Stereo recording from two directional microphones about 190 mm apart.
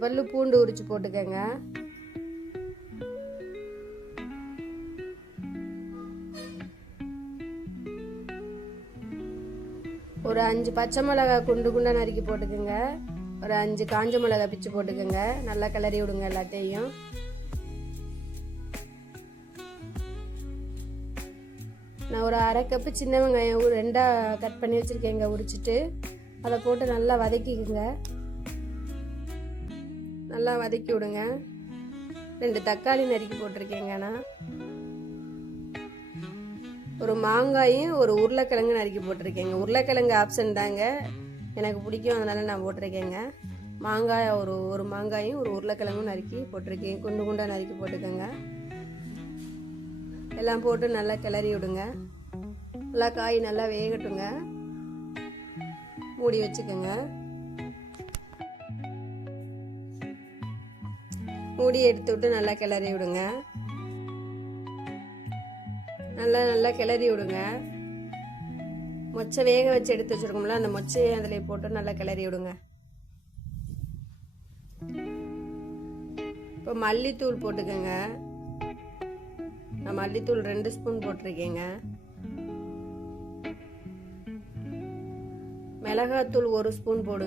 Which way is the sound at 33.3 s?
Centre (ahead or behind).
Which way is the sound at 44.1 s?
10° right (ahead or behind).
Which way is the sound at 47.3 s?
15° right (ahead or behind).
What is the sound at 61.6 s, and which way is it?
A woman's voice, 15° right (ahead or behind).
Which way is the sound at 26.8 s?
10° right (ahead or behind).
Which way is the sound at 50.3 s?
10° right (ahead or behind).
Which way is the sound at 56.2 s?
15° right (ahead or behind).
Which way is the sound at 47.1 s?
Centre (ahead or behind).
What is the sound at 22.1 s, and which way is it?
Speech, 10° right (ahead or behind).